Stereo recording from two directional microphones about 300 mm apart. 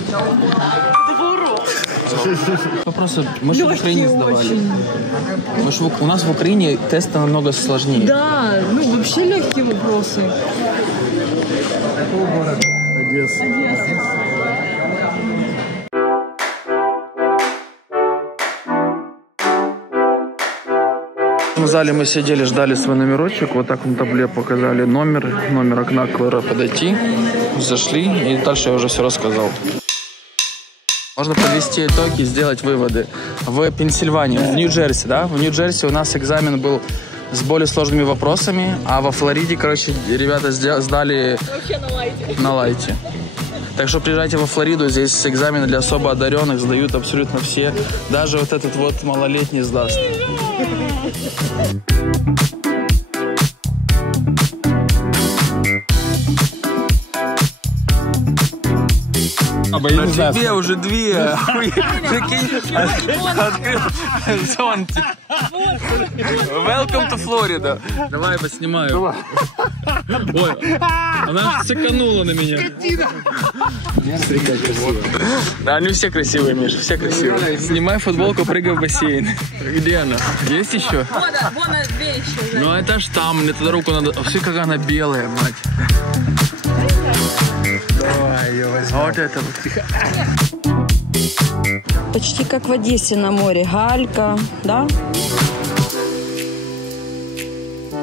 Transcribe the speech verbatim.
Вопросы. Мы же в Украине сдавали. Мы же в... У нас в Украине тесты намного сложнее. Да, ну вообще легкие вопросы. Одесса. Одесса. В зале мы сидели, ждали свой номерочек. Вот так на табле показали номер. Номер окна КВР подойти. Зашли. И дальше я уже все рассказал. Можно подвести итоги, сделать выводы. В Пенсильвании, в Нью-Джерси, да? В Нью-Джерси у нас экзамен был с более сложными вопросами. А во Флориде, короче, ребята сдали на лайте. на лайте. Так что приезжайте во Флориду, здесь экзамены для особо одаренных сдают абсолютно все. Даже вот этот вот малолетний сдаст. На тебе уже две. Прикинь, открыл зонтик. Welcome to Florida. Давай поснимаю. Ой, она циканула на меня. Да, они все красивые, Миша, все красивые. Снимай футболку, прыгай в бассейн. Где она? Есть еще? Вон две еще. Ну это ж там, мне туда руку надо. Все как она белая, мать. Давай, я возьму. Вот это вот. Почти как в Одессе на море. Галька, да?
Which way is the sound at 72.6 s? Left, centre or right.
Left.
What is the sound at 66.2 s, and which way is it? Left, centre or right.
Speech, centre.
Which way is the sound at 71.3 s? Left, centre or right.
Centre.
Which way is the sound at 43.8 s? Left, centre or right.
Centre.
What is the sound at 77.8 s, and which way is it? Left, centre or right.
Speech, centre.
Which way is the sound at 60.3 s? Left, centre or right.
Centre.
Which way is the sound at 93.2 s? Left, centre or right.
Left.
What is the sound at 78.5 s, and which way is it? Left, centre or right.
Speech, centre.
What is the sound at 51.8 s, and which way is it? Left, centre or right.
Music, centre.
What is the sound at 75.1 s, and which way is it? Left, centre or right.
Speech, centre.